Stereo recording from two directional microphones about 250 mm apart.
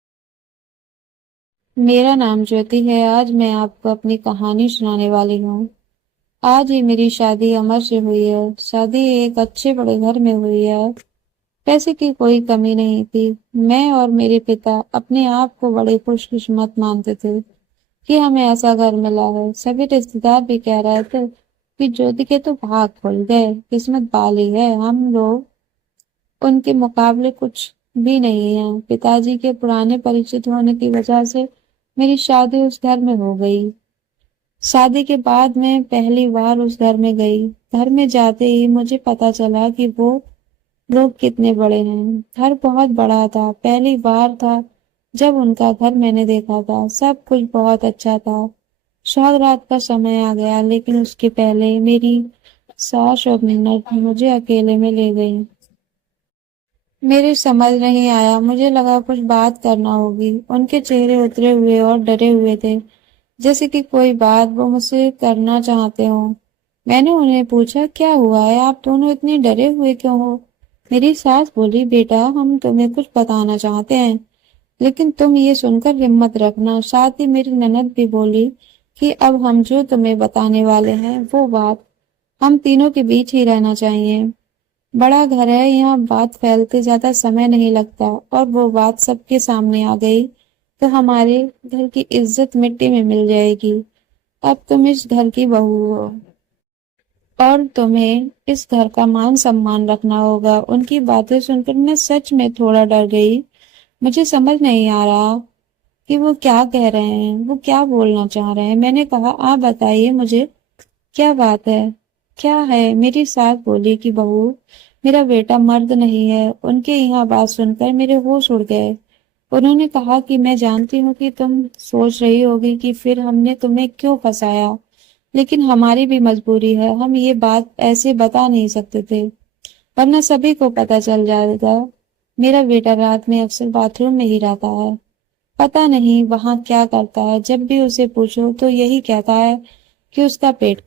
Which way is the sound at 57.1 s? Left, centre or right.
Right.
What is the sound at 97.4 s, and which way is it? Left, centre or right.
Speech, right.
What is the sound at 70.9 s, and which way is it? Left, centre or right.
Speech, right.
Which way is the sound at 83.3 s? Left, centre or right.
Right.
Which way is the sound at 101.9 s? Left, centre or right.
Right.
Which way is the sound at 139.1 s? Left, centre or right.
Right.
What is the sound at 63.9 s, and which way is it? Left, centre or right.
Speech, right.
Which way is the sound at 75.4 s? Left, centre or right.
Right.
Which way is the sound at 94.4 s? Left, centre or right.
Right.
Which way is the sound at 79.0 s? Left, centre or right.
Right.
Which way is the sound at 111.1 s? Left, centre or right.
Right.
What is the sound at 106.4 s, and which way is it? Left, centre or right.
Speech, right.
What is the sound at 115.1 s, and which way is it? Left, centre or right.
Speech, right.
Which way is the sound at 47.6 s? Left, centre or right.
Right.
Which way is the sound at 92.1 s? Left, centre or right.
Right.